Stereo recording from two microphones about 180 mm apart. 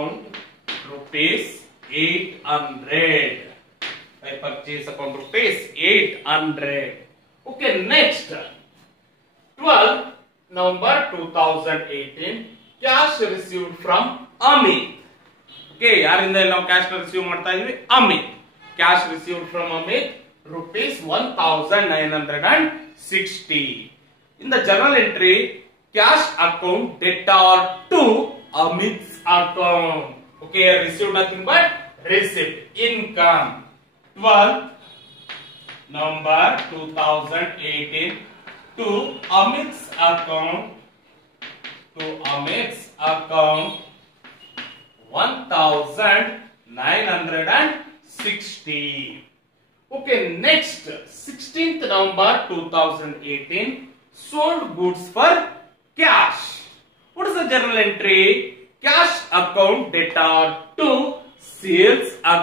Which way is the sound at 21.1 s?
15° left (ahead or behind).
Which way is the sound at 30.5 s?
20° left (ahead or behind).